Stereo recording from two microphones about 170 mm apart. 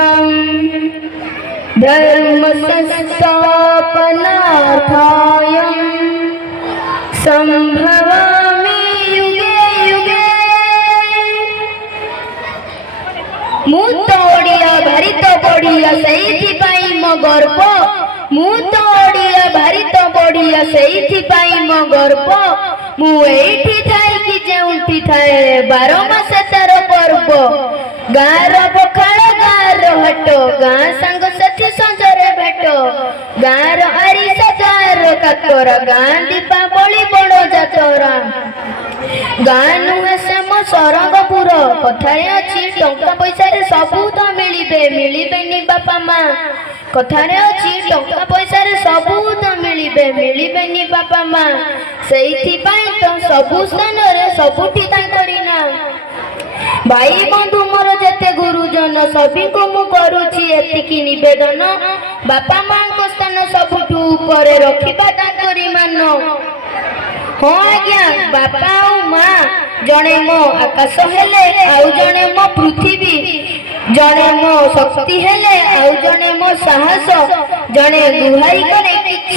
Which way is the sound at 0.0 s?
60° left (ahead or behind).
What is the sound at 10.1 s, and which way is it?
Music, 45° left (ahead or behind).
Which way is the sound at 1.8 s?
55° left (ahead or behind).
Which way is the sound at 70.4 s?
35° left (ahead or behind).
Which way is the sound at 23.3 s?
30° left (ahead or behind).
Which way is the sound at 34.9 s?
35° left (ahead or behind).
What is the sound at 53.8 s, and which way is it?
A woman's voice, 30° left (ahead or behind).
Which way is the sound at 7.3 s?
45° left (ahead or behind).